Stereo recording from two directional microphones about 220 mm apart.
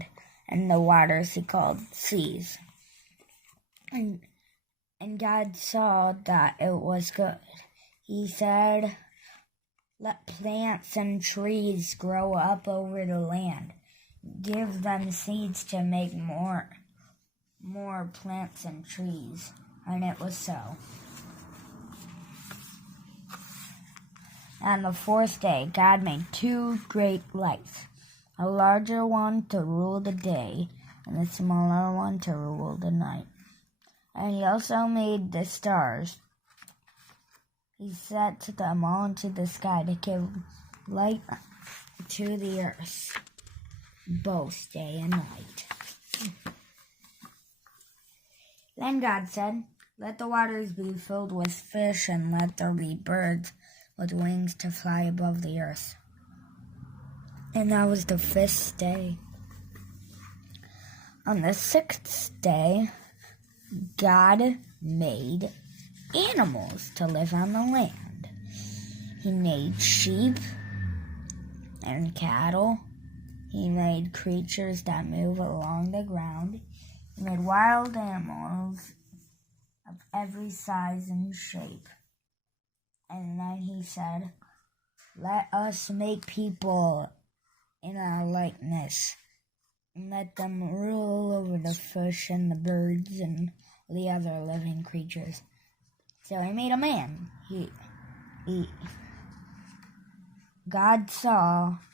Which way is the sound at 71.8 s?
50° right (ahead or behind).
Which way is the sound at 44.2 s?
25° right (ahead or behind).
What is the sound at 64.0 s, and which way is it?
Speech, 45° right (ahead or behind).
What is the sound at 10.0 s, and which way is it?
Speech, 50° right (ahead or behind).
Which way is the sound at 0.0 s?
50° right (ahead or behind).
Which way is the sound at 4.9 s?
55° right (ahead or behind).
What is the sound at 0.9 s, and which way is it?
Speech, 45° right (ahead or behind).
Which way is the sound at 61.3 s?
45° right (ahead or behind).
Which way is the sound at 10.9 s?
40° right (ahead or behind).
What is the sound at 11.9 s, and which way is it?
Speech, 35° right (ahead or behind).